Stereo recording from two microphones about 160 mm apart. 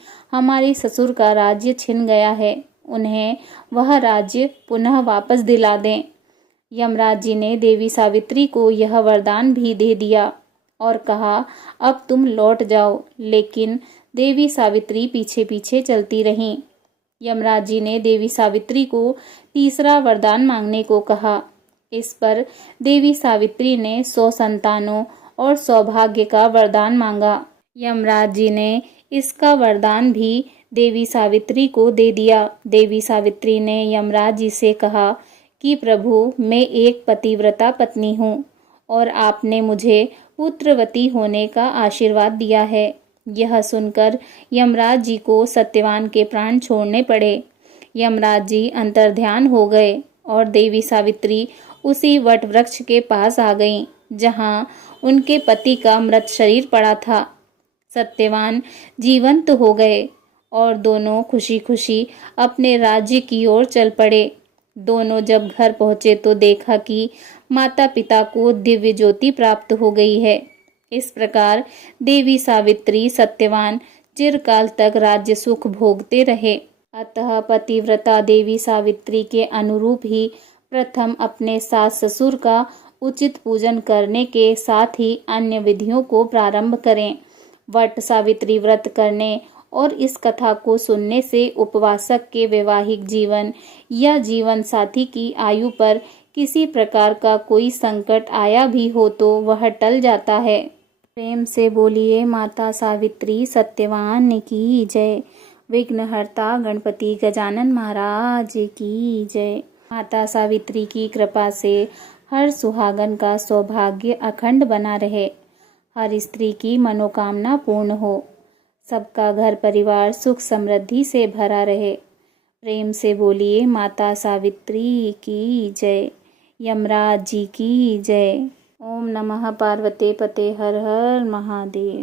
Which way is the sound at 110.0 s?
35° right (ahead or behind).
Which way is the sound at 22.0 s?
35° right (ahead or behind).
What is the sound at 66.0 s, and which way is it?
A woman's voice, 45° right (ahead or behind).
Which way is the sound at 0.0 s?
35° right (ahead or behind).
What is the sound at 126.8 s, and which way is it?
Speech, 35° right (ahead or behind).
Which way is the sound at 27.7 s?
55° right (ahead or behind).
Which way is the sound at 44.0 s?
45° right (ahead or behind).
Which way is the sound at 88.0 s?
35° right (ahead or behind).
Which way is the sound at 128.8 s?
10° right (ahead or behind).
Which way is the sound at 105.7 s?
20° right (ahead or behind).